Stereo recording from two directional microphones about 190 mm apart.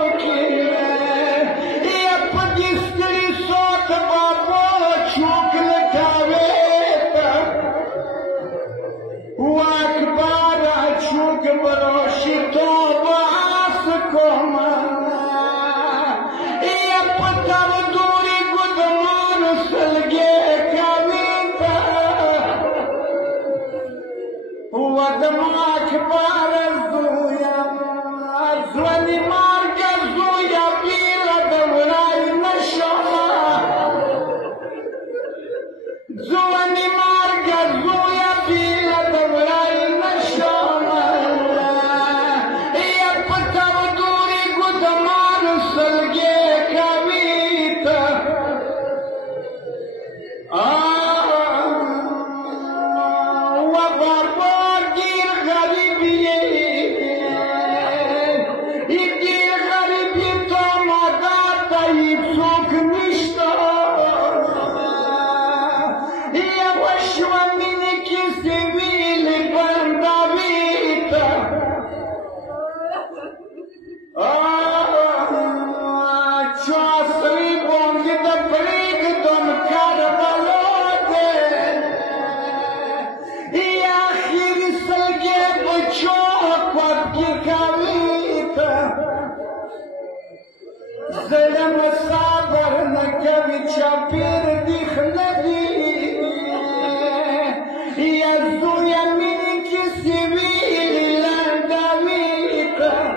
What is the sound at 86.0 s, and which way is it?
Music, 35° left (ahead or behind).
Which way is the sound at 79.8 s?
35° left (ahead or behind).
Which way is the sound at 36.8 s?
35° left (ahead or behind).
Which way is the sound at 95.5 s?
Centre (ahead or behind).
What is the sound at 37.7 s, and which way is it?
Music, 35° left (ahead or behind).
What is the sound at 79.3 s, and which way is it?
Music, centre (ahead or behind).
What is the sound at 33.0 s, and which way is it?
Music, centre (ahead or behind).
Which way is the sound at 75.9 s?
35° left (ahead or behind).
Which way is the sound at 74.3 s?
35° left (ahead or behind).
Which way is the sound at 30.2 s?
35° left (ahead or behind).